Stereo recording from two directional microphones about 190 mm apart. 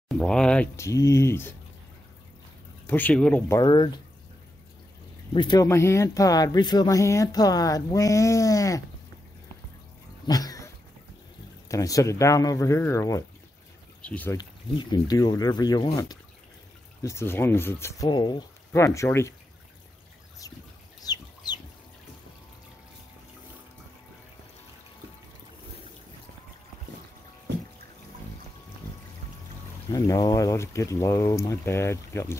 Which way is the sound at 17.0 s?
15° left (ahead or behind).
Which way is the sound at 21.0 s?
20° left (ahead or behind).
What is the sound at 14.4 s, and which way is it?
Speech, 20° left (ahead or behind).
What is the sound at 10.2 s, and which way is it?
Cat, 20° left (ahead or behind).